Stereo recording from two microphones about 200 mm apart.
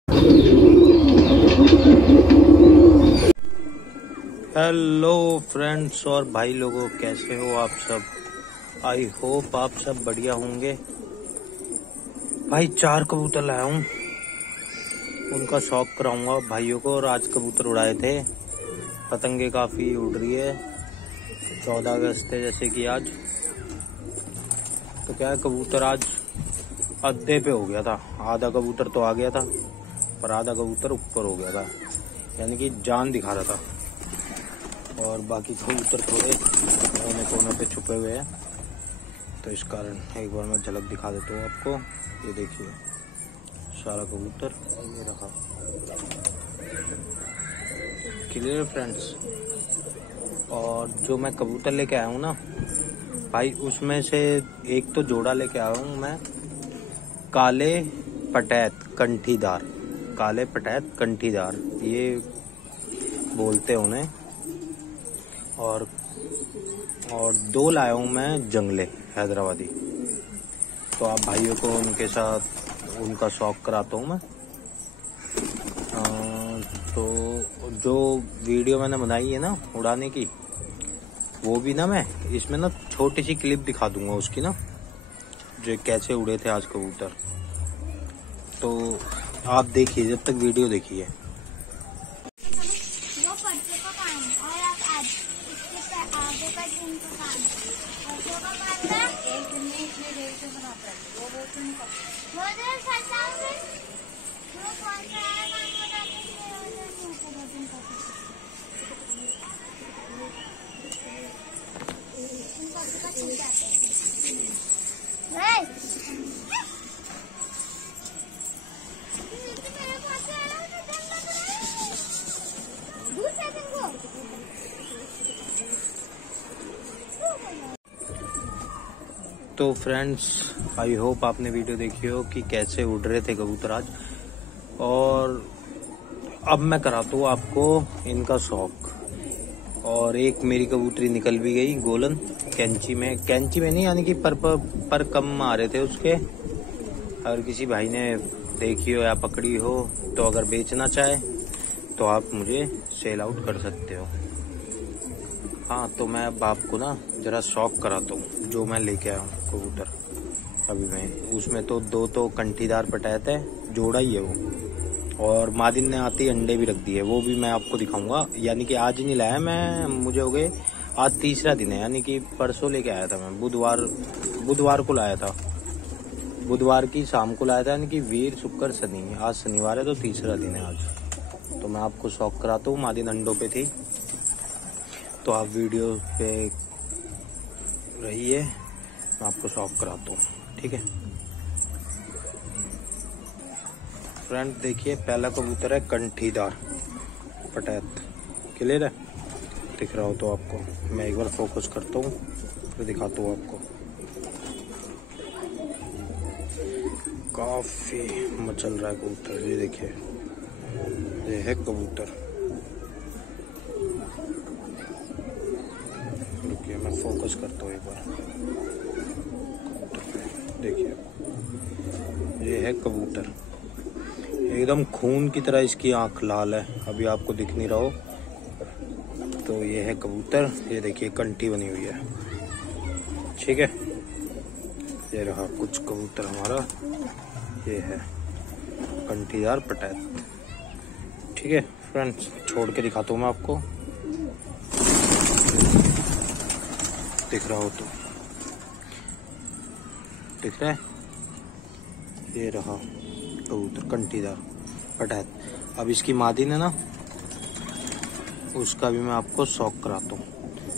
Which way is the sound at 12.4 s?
10° left (ahead or behind).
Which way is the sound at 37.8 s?
15° left (ahead or behind).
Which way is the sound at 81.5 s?
10° left (ahead or behind).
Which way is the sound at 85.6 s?
Centre (ahead or behind).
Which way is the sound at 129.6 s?
5° left (ahead or behind).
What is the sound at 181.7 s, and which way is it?
A man's voice, 20° left (ahead or behind).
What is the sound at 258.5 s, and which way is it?
Speech, 10° left (ahead or behind).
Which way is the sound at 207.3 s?
5° right (ahead or behind).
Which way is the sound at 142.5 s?
10° left (ahead or behind).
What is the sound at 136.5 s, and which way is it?
Speech, 10° left (ahead or behind).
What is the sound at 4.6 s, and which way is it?
Speech, 5° left (ahead or behind).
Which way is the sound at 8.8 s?
10° left (ahead or behind).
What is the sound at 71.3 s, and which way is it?
Speech, 5° left (ahead or behind).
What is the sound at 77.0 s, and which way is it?
Speech, 25° left (ahead or behind).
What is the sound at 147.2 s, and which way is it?
A woman's voice, 5° left (ahead or behind).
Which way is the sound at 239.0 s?
5° right (ahead or behind).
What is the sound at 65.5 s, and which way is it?
Speech, 10° left (ahead or behind).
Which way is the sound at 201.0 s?
5° right (ahead or behind).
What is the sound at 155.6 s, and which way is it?
Speech, 10° left (ahead or behind).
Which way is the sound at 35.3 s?
25° left (ahead or behind).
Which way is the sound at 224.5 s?
5° right (ahead or behind).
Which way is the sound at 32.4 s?
15° left (ahead or behind).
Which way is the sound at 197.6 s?
5° right (ahead or behind).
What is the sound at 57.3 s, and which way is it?
Speech, 10° left (ahead or behind).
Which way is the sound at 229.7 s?
5° right (ahead or behind).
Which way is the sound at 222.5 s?
Centre (ahead or behind).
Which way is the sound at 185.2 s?
Centre (ahead or behind).